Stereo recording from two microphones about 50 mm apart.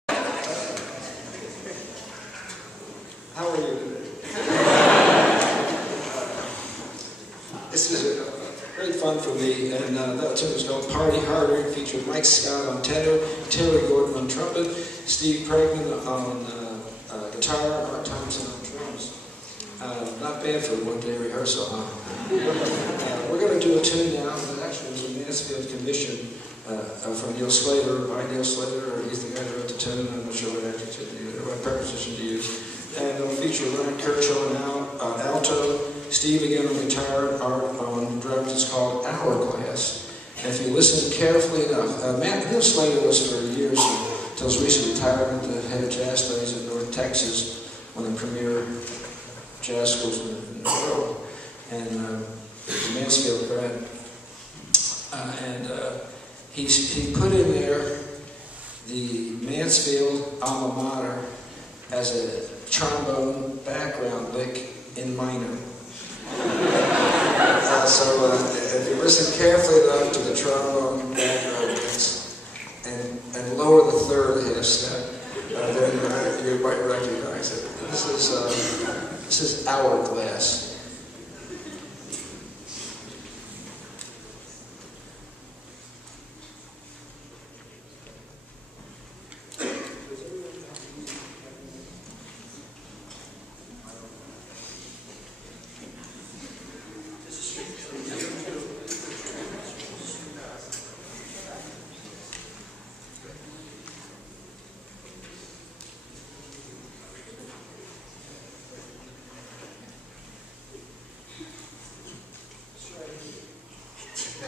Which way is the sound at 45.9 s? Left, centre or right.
Centre.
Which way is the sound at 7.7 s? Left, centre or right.
Centre.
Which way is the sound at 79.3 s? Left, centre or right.
Centre.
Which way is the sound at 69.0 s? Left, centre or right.
Left.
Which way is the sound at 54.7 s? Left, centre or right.
Centre.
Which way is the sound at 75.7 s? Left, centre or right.
Centre.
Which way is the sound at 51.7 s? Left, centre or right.
Centre.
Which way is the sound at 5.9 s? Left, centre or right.
Centre.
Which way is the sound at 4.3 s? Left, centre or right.
Centre.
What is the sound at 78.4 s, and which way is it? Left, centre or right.
A man's voice, centre.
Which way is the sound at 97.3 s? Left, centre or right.
Centre.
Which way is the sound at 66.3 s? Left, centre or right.
Centre.